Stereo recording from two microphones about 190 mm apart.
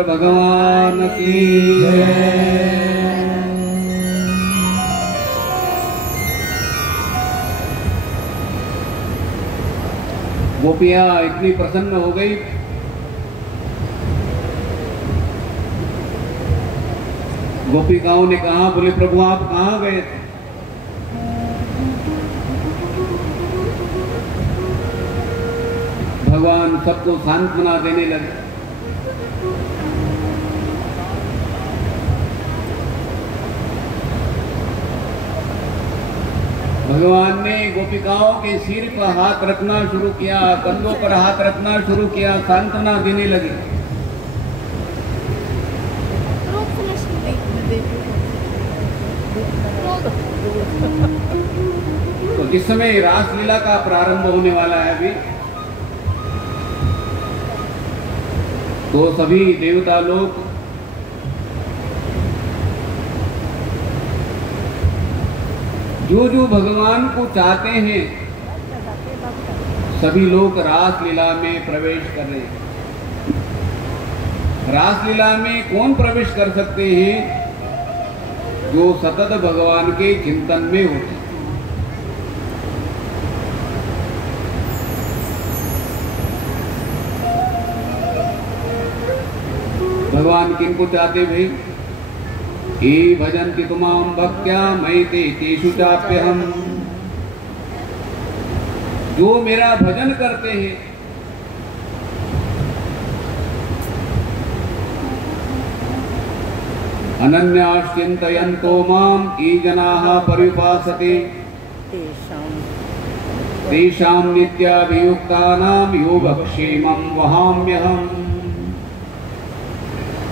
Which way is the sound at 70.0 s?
50° right (ahead or behind).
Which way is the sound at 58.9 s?
50° right (ahead or behind).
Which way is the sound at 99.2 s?
50° right (ahead or behind).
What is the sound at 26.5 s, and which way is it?
A man's voice, 50° right (ahead or behind).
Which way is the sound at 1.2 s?
50° right (ahead or behind).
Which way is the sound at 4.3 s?
50° right (ahead or behind).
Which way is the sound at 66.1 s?
50° right (ahead or behind).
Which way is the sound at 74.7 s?
50° right (ahead or behind).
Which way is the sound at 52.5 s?
50° right (ahead or behind).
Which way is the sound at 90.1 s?
50° right (ahead or behind).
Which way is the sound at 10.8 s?
50° right (ahead or behind).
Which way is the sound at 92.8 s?
50° right (ahead or behind).